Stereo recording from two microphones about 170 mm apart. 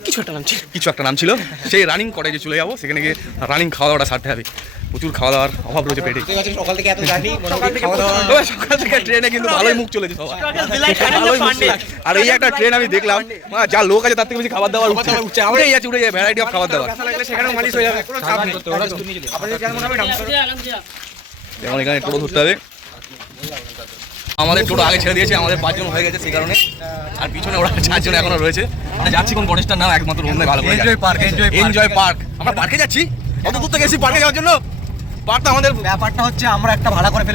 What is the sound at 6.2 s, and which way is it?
Speech, 45° right (ahead or behind).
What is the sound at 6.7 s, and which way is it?
Speech, 25° right (ahead or behind).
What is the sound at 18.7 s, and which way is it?
Speech, 35° right (ahead or behind).